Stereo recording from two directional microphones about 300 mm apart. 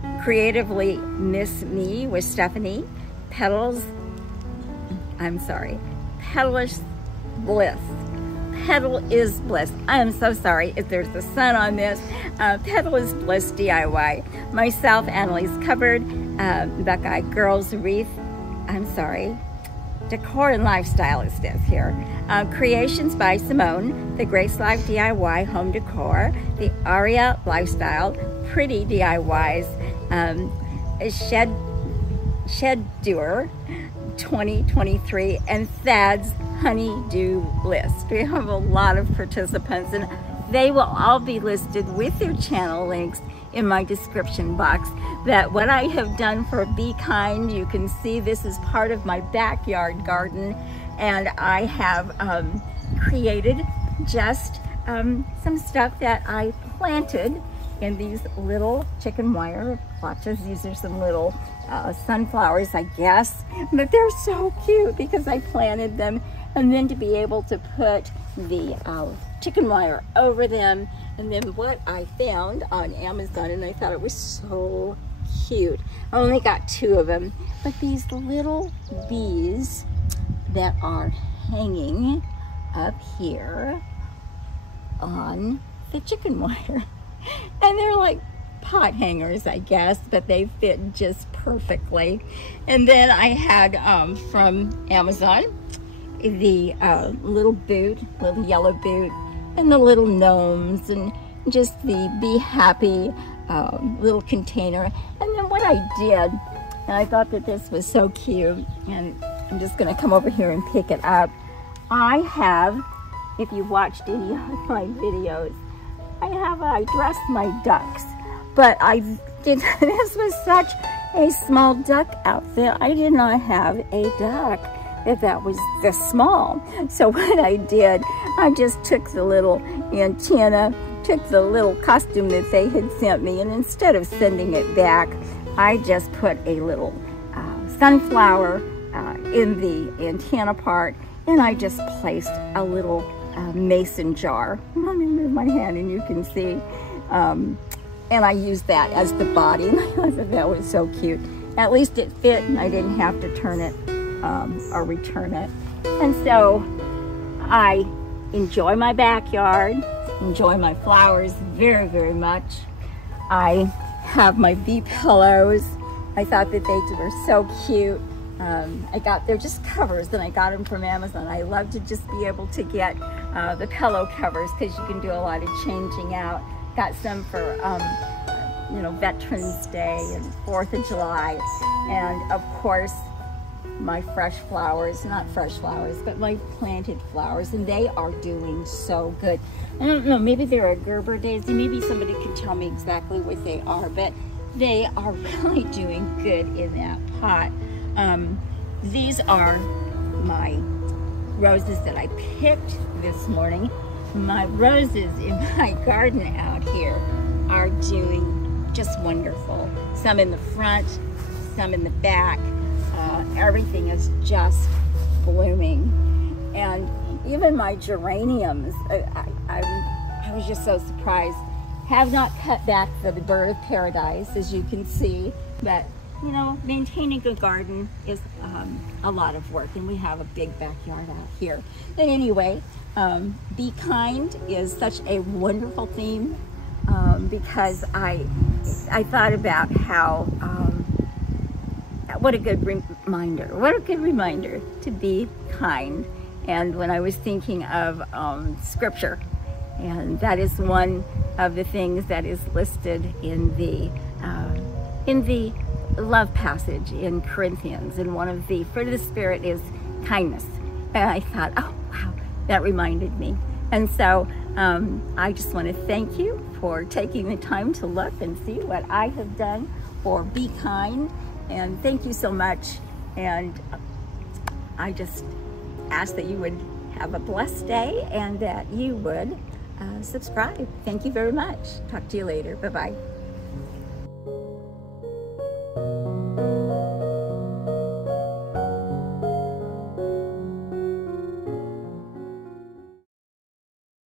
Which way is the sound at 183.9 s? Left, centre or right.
Centre.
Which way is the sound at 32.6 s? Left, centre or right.
Centre.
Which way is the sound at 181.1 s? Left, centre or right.
Centre.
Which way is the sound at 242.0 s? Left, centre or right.
Centre.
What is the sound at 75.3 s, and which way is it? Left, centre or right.
Speech, centre.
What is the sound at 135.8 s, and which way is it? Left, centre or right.
Speech, centre.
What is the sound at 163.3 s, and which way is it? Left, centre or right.
Music, centre.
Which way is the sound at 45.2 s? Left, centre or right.
Centre.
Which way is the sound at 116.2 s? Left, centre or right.
Centre.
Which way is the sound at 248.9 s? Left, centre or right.
Centre.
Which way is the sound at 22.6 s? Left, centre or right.
Centre.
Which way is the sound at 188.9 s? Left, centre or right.
Centre.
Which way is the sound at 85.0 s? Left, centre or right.
Centre.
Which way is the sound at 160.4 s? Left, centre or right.
Left.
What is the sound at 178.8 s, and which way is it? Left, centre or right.
A woman's voice, centre.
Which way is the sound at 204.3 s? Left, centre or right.
Left.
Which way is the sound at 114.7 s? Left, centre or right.
Centre.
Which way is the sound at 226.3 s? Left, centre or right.
Left.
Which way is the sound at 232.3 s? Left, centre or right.
Centre.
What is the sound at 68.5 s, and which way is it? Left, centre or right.
Speech, centre.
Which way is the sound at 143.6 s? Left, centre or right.
Centre.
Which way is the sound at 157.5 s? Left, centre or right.
Centre.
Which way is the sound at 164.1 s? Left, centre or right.
Left.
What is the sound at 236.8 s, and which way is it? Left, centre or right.
A woman's voice, centre.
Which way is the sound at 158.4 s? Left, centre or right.
Centre.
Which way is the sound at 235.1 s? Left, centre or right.
Centre.